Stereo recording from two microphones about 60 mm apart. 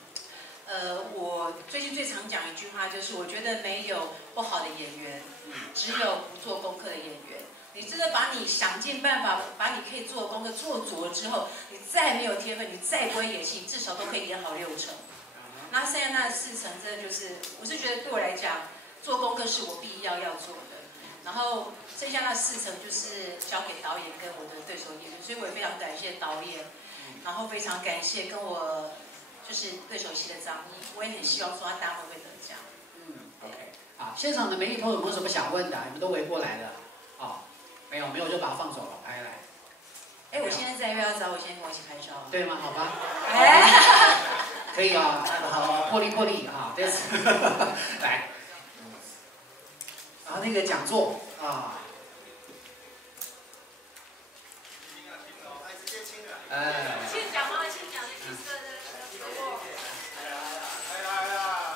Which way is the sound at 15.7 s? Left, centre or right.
Right.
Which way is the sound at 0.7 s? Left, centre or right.
Right.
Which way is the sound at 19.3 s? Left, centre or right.
Right.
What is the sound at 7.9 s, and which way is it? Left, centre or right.
A woman's voice, right.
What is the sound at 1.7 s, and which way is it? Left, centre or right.
A woman's voice, right.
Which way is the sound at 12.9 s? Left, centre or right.
Right.